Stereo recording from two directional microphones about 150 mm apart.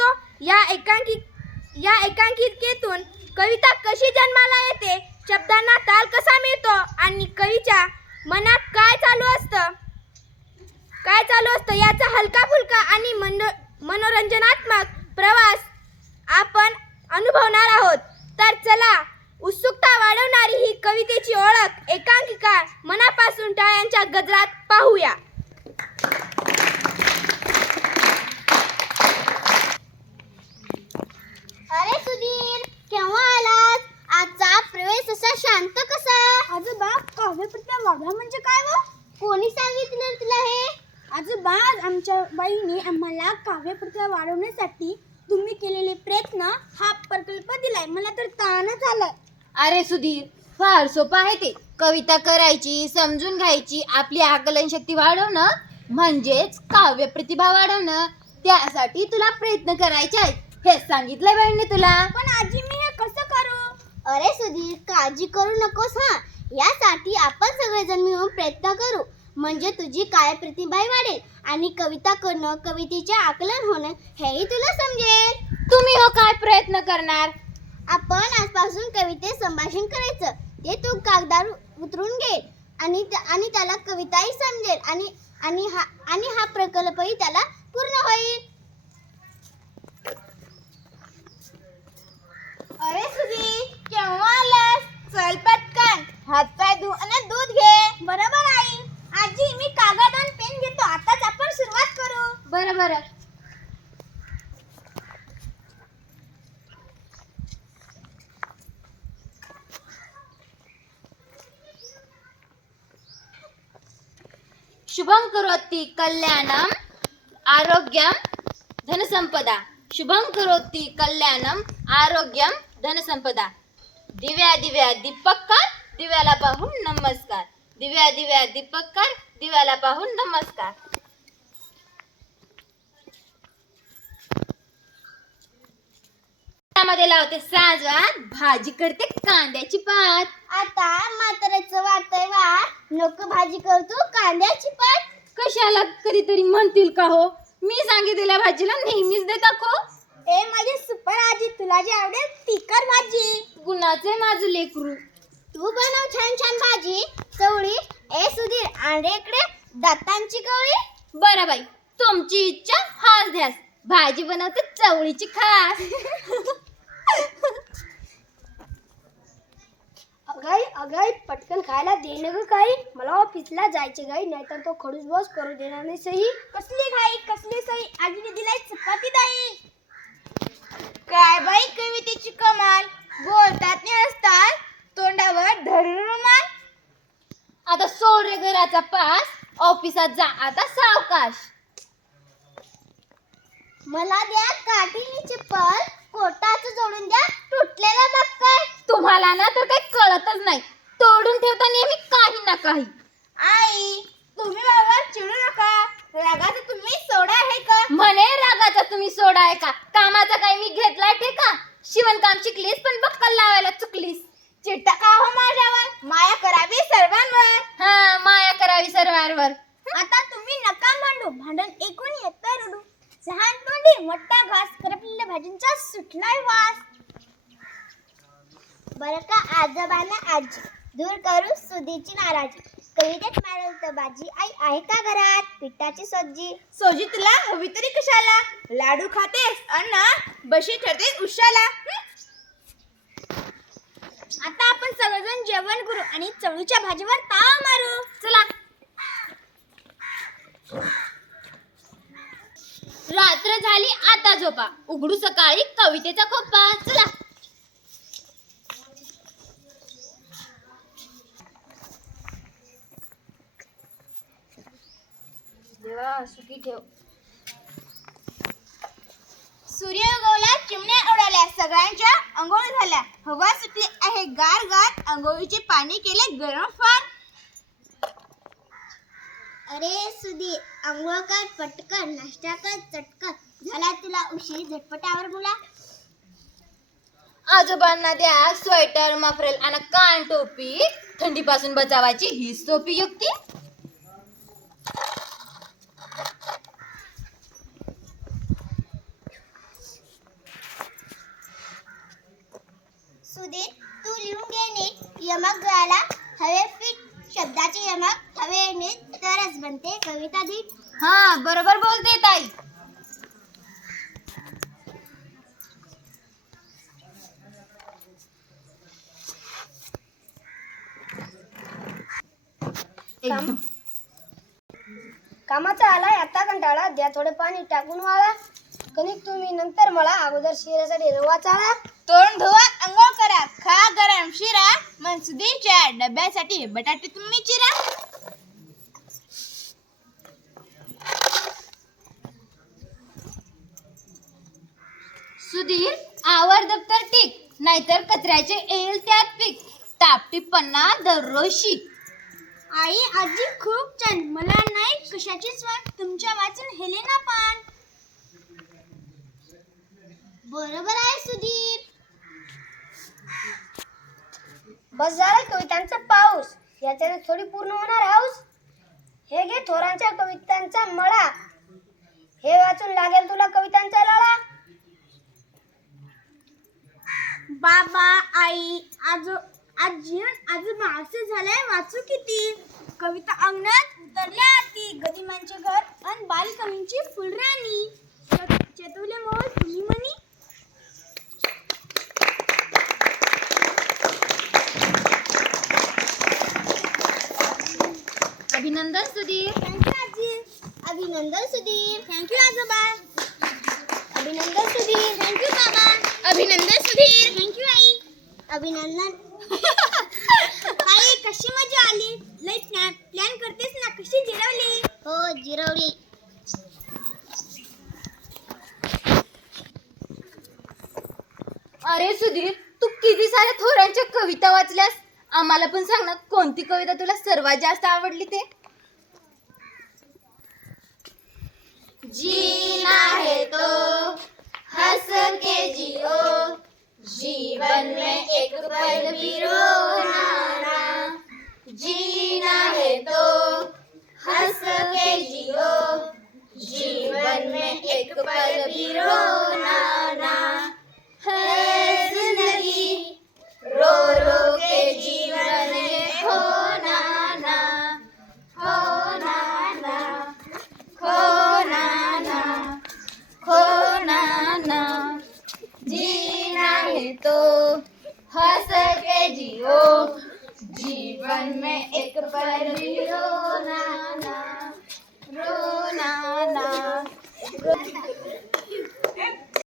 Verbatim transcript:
या एकांकित या एकांकिकेतून कविता कशी जन्माला येते, शब्दांना ताल कसा मिळतो आणि कवीच्या मनात काय चालू असतं काय चालू असतं याचा हलका फुलका आणि मनोरंजनात्मक प्रवास आपण अनुभवणार आहोत. तर चला, उत्सुकता वाढवणारी ही कवितेची ओळख एकांकिका मनापासून टाळ्यांच्या गजरात पाहूया. अरे सुधीर, केव्हा आलास? आजचा प्रवेश असा शांत कसा? आजोबा, काव्यप्रत्या वाघा म्हणजे काय व? कोणी सांगितलं तुला हे? आजोबा, आमच्या बाईने आम्हाला काव्यप्रत्या वाढवण्यासाठी तुम्ही केलेले प्रयत्न हा प्रकल्प दिलाय. मला तर ताणच आलाय. अरे सुधीर, फार सोपं आहे ते. कविता करायची, समजून घ्यायची, आपली आकलन शक्ती वाढवणं म्हणजेच काव्य प्रतिभा वाढवणं. त्यासाठी तुला प्रयत्न करायचे आहेत हे सांगितलंय बाईंनी तुला. पण आजी, मी हे कसं करू? अरे सुधीर, काळजी करू नकोस हा. यासाठी आपण सगळेजण मिळून प्रयत्न करू, म्हणजे तुझी काय प्रतिभाही वाढेल आणि कविता करणं, कवितेचे आकलन होणं हेही तुला समजेल. तुम्ही हो काय प्रयत्न करणार? आपण आजपासून कविते संभाषण करायचं. ते तू कागदावर उतरून घे आणि आणि त्याला कविताही समजेल आणि आणि हा आणि हा प्रकल्पही त्याला पूर्ण होईल. अरे सुधीर, केव्हा आलास? चल पटकन, हात पाय धु आणि दूध घे. बरोबर आई. आजी, मी कागद आणि पेन घेतो. आताच आपण सुरुवात करू. बरं बरं. शुभं करोति कल्याणम आरोग्यम धनसंपदा. शुभं करोति कल्याणम आरोग्यम धनसंपदा. दिव्या दिव्या दीपककार, दिव्याला पाहून नमस्कार. दिव्या दिव्या दीपककार, दिव्याला पाहून नमस्कार. त्यामध्ये लावते साजवात, भाजी करते कांद्याची पात. आता म्हाताऱ्याचं वाटतंय वा, नको भाजी करतो कांद्याची पात. कशाला कधीतरी म्हणतील का हो? मी सांगितलेल्या भाजीला नेहमीच देता को. ए माझी सुपर आजी, तुला जी आवडेल ती कर भाजी. गुणाचे माझं लेकरू. तू बनव छान छान भाजी. चवळी. ए सुधीर, आण रे इकडे दातांची कवळी. बरं बाई, तुमची इच्छा हाच ध्यास. भाजी बनवते चवळीची खास. अगाई अगाई, पटकन खायला दे ना ग काही. मला ऑफिसला जायचे गाई, नाहीतर तो खडूस बॉस करू देणार नाही सही. कसली घाई, कसली सही? आजीने दिलाय चपाती दाई. काय बाई कवितेची कमाल. बोलतात ने हसतात, तोंडावर धरून रुमाल. आता सोड रे घराचा पास, ऑफिसात जा आता सावकाश. मला द्या काठीनी चप्पल, कोटाचं जोडून द्या तुटलेला बक्कल. तुम्हाला ना तर काही कळतच नाही. तोडून ठेवता नेहमी काही ना काही. आई, तुम्ही बाबा चिडू नका. रागाचा तुम्ही सोडा आहे का? म्हणे रागाचा तुम्ही सोडा आहे का? कामाचा काही मी घेतलाय ठेका? शिवणकाम शिकलीस पण बक्कल लावायला चुकलीस. चिट्टा का हो माझ्यावर? माया करावी सर्वांवर. हा, माया करावी सर्वांवर. आता तुम्ही नका मांडू, भांडण ऐकून येतं रडू. लहान तोंडी मोठा घास, करपलेल्या भाजींचा सुटलाय वास. बरं का आजोबांना आजी, दूर करू सुधीची नाराजी. कवितेत मारवतं बाजी, आई आहे का घरात? पिठाची सोजी. सोजी तुला हवी तरी कशाला? लाडू खातेस अण्णा, बशी ठरतेस उशाला. आता आपण सगळेजण जेवण करू आणि चवळीच्या भाजीवर ताव मारू. चला. रात्र झाली आता झोपा, उघडू सकाळी कवितेचा खोपा. चला. देवा सुखी ठेव. सूर्य उगवला, चिमण्या उडाल्या, सगळ्यांच्या अंघोळ झाल्या, हवा सुटली आहे गार गार, अंघोळीचे पाणी केले गरम फार. अरे सुधी, अंघोळ कर पटकन, नाश्ता कर चटकन, झाला तुला उशीर झटपटावर मुला. आजोबांना द्या स्वेटर मफरल आणि कान टोपी, थंडीपासून बचावायची ही सोपी युक्ती. सुधीर, तू लिहून घे नीट, यमक गळाला हवे फिट, शब्दाचे यमक हवे नीट, तरच बनते कविता धीट. हा बरोबर बोलते ताई. कामाचा आलाय आता कंटाळा, द्या थोडे पाणी टाकून वाळा, कणिक तुम्ही नंतर मला, अगोदर शिरासाठी रवा चाळा. तोंड धुवा, अंघोळ करा, खा गरम शिरा, मनसुदीच्या डब्यासाठी बटाटे तुम्ही चिरा. सुधीर, आवर दप्तर टिक, नाहीतर कचऱ्याचे येईल त्यात पीक, टापटिप्पणा दररोज शिक. आई आजी खूप छान, मला नाही कशाची स्वाद, तुमच्या वाचून हेले ना पान. बरोबर आहे सुधीर. बस झालं कवितांचा पाऊस, याच्याने थोडी पूर्ण होणार हाऊस. हे घे थोरांच्या कवितांचा मळा, हे वाचून लागेल तुला कवितांचा लळा. बाबा आई आजो आजी आजोबा असं झालंय वाचू किती, कविता अंगणात उतरल्या आती, गदिमांचे घर अन बालकवींची फुलराणी, चेतवले मोल तुम्ही म्हणी. अभिनंदन सुधीर. थँक्यू आजी. अभिनंदन सुधीर. थँक्यू आजोबा. अभिनंदन सुधीर. थँक्यू बाबा. अभिनंदन सुधीर. थँक्यू आई. अभिनंदन. आई कशी मजा आली, लई प्लॅन प्लॅन करतेस ना, कशी जिरवली. हो जिरवली. अरे सुधीर, तू किती साऱ्या थोरांच्या कविता वाचल्यास, आम्हाला पण सांग ना, कोणती कविता तुला सर्वात जास्त आवडली ते. जीना है तो हंस के जियो, जीवन में एक पल भी रोना ना, जीना है तो हंस के जियो, जीवन में एक पल भी रोना ना, है जिंदगी रो रो के जीवन में खोना ना, खोना ना, खोना ना, खोना ना, जीना है तो हंस के जियो, जीवन में एक पल भी रोना ना, रोना ना.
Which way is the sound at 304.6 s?
40° left (ahead or behind).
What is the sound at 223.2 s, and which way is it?
A child's voice, 15° left (ahead or behind).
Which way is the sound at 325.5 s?
20° left (ahead or behind).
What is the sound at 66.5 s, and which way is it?
A child's voice, 15° left (ahead or behind).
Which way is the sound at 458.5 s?
5° left (ahead or behind).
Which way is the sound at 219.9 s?
15° left (ahead or behind).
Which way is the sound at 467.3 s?
Centre (ahead or behind).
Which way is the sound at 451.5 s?
Centre (ahead or behind).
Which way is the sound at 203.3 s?
80° left.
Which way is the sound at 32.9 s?
Centre (ahead or behind).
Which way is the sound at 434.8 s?
Centre (ahead or behind).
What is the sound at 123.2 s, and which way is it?
A child's voice, 10° right (ahead or behind).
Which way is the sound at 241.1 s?
15° left (ahead or behind).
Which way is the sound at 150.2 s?
25° left (ahead or behind).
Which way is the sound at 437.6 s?
10° right (ahead or behind).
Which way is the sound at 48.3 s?
30° left (ahead or behind).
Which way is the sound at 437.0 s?
Centre (ahead or behind).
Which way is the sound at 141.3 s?
15° right (ahead or behind).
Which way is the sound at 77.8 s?
15° left (ahead or behind).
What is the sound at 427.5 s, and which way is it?
A woman's voice, centre (ahead or behind).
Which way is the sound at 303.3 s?
45° left (ahead or behind).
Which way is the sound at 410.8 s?
25° right (ahead or behind).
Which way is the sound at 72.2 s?
10° left (ahead or behind).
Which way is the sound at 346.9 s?
45° left (ahead or behind).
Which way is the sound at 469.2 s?
5° right (ahead or behind).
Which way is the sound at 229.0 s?
15° left (ahead or behind).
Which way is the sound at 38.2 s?
55° left (ahead or behind).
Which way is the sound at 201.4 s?
25° left (ahead or behind).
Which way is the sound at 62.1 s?
20° left (ahead or behind).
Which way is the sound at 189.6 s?
5° left (ahead or behind).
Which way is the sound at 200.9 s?
25° left (ahead or behind).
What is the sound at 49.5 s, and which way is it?
A woman's voice, 15° right (ahead or behind).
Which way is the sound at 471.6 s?
10° right (ahead or behind).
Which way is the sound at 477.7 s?
15° right (ahead or behind).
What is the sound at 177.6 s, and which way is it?
A child's voice, 20° left (ahead or behind).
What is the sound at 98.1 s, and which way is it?
Child singing, 10° right (ahead or behind).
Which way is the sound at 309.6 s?
10° left (ahead or behind).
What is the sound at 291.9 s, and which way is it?
Speech, 10° left (ahead or behind).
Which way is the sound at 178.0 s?
55° left (ahead or behind).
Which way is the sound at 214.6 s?
15° left (ahead or behind).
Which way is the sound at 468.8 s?
15° right (ahead or behind).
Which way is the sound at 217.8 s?
Centre (ahead or behind).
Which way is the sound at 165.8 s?
25° left (ahead or behind).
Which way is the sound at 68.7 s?
35° left (ahead or behind).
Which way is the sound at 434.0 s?
15° right (ahead or behind).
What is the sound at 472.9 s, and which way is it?
Child singing, 10° left (ahead or behind).